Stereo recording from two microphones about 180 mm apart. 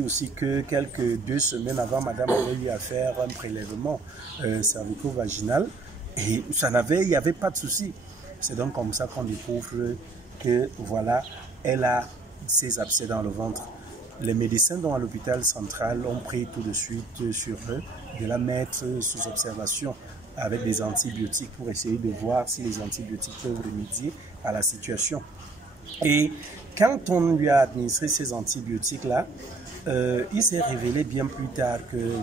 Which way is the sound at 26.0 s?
15° right (ahead or behind).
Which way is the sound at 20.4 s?
20° right (ahead or behind).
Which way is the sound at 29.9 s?
10° right (ahead or behind).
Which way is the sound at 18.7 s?
45° right (ahead or behind).